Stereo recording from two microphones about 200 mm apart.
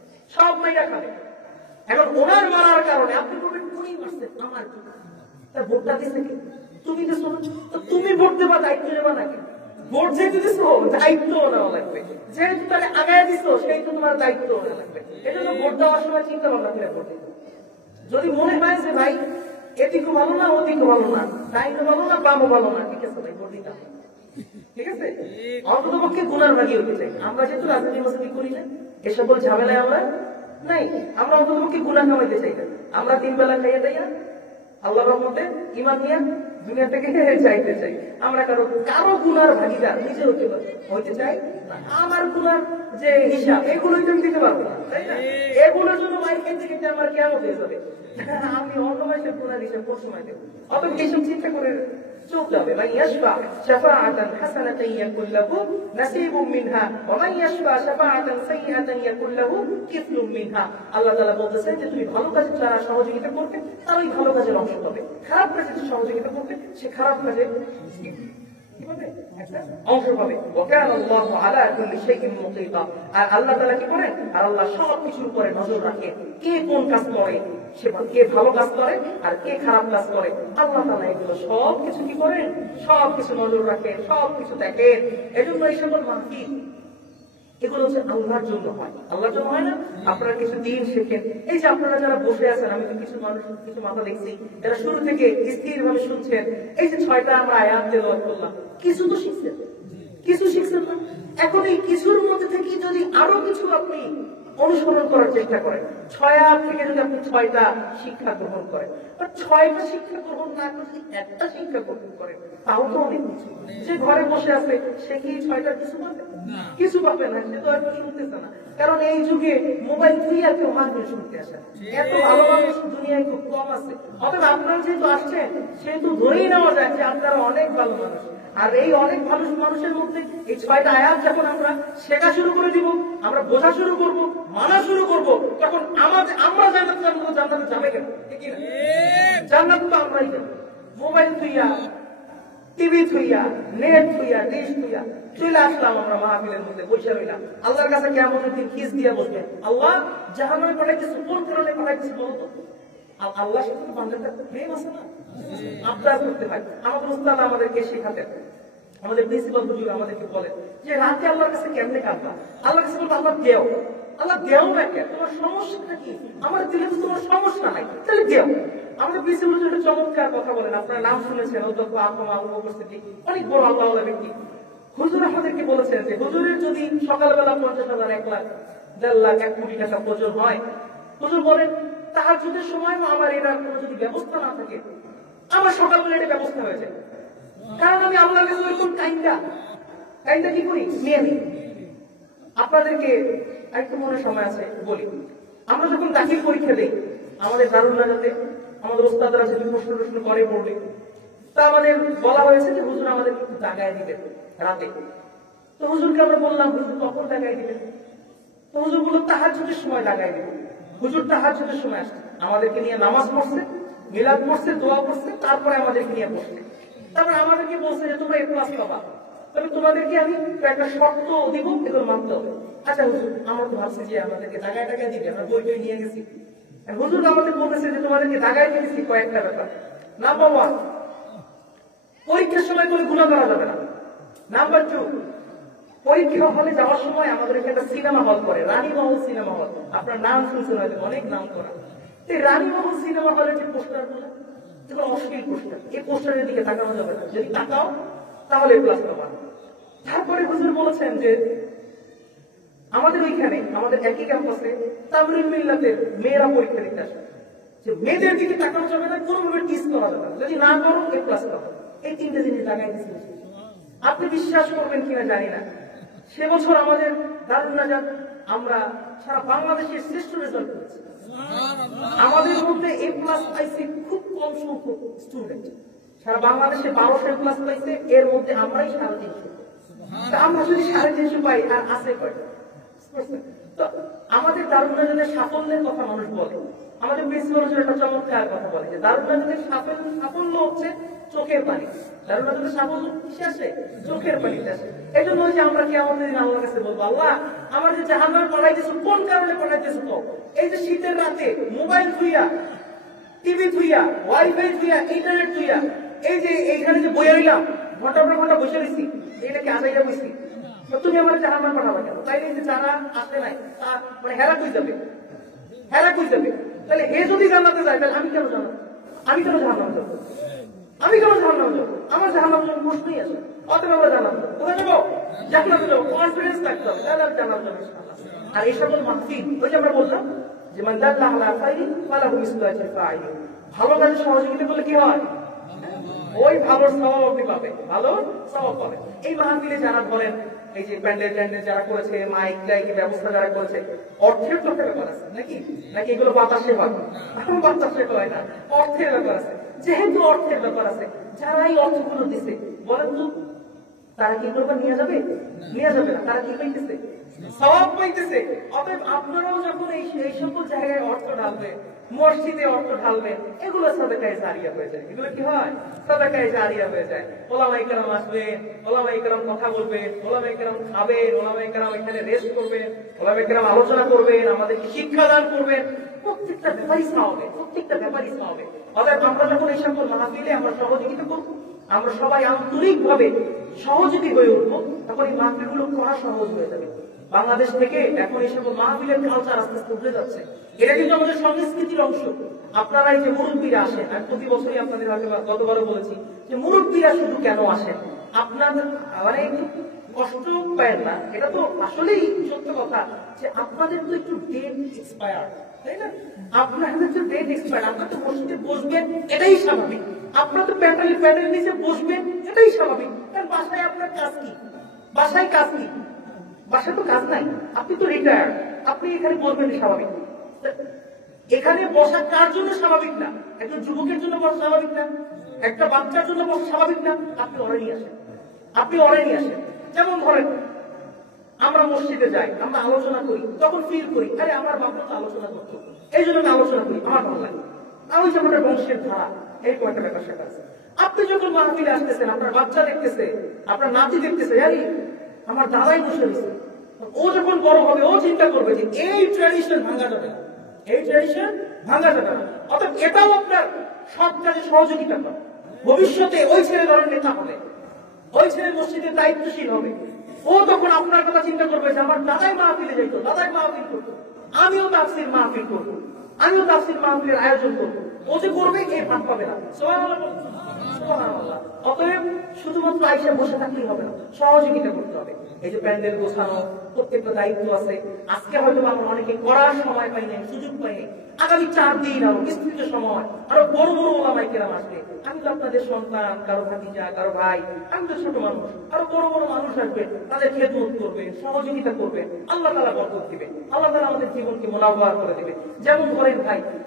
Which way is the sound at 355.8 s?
45° left (ahead or behind).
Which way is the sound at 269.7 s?
Centre (ahead or behind).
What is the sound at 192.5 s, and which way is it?
A man's voice, 50° left (ahead or behind).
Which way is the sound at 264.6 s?
50° left (ahead or behind).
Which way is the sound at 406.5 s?
45° left (ahead or behind).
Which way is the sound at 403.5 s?
50° left (ahead or behind).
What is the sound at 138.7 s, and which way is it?
A man's voice, 60° left (ahead or behind).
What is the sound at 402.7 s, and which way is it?
Music, 45° left (ahead or behind).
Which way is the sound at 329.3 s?
50° left (ahead or behind).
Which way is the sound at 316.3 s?
50° left (ahead or behind).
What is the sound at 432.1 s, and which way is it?
A man's voice, 50° left (ahead or behind).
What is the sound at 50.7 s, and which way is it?
A woman's voice, 55° left (ahead or behind).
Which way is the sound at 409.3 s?
50° left (ahead or behind).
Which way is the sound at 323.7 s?
50° left (ahead or behind).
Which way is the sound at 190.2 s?
45° left (ahead or behind).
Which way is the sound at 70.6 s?
50° left (ahead or behind).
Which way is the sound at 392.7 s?
45° left (ahead or behind).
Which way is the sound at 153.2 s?
45° left (ahead or behind).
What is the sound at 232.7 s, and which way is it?
A man's voice, 50° left (ahead or behind).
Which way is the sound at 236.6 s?
50° left (ahead or behind).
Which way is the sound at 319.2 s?
50° left (ahead or behind).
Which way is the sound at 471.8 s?
50° left (ahead or behind).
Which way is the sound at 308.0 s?
50° left (ahead or behind).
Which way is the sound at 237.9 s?
50° left (ahead or behind).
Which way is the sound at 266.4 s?
50° left (ahead or behind).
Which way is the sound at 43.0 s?
45° left (ahead or behind).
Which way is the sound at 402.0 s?
50° left (ahead or behind).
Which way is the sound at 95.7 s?
45° left (ahead or behind).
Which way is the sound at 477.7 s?
50° left (ahead or behind).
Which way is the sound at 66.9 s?
50° left (ahead or behind).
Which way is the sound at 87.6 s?
50° left (ahead or behind).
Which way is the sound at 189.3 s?
60° left (ahead or behind).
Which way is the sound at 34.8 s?
50° left (ahead or behind).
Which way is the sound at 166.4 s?
50° left (ahead or behind).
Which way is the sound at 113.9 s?
50° left (ahead or behind).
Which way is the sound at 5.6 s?
50° left (ahead or behind).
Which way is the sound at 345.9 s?
50° left (ahead or behind).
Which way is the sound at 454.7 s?
50° left (ahead or behind).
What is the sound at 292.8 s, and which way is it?
A woman's voice, 50° left (ahead or behind).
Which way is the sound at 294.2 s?
55° left (ahead or behind).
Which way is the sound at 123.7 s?
50° left (ahead or behind).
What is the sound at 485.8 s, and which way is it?
A man's voice, 45° left (ahead or behind).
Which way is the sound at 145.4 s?
50° left (ahead or behind).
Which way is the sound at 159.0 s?
50° left (ahead or behind).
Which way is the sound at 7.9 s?
50° left (ahead or behind).